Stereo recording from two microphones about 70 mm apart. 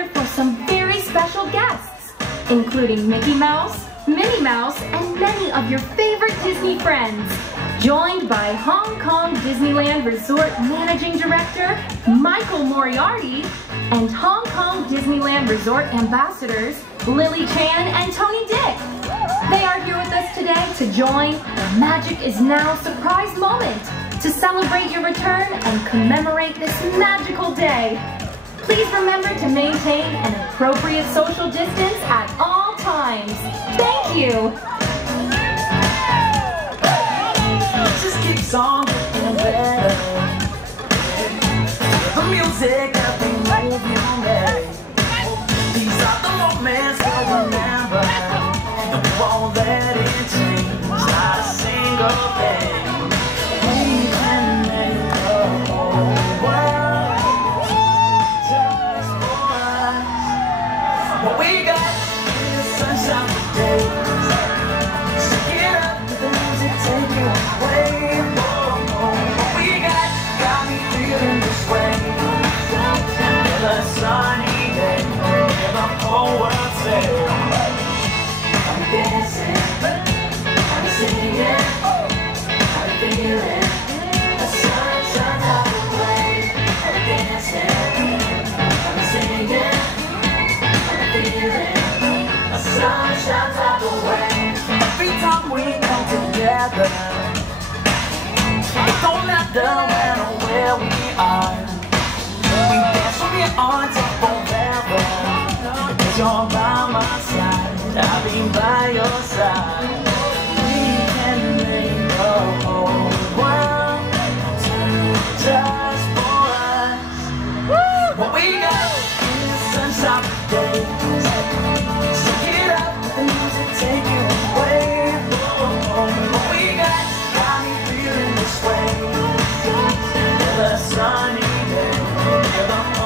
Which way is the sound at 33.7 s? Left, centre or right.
Right.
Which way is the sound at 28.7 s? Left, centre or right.
Right.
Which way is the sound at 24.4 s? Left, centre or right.
Right.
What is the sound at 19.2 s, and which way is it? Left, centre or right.
Speech, right.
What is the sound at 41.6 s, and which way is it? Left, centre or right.
Music, right.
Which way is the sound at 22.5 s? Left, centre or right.
Right.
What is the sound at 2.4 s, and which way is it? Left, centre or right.
Speech, right.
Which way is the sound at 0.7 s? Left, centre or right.
Right.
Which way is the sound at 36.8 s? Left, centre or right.
Right.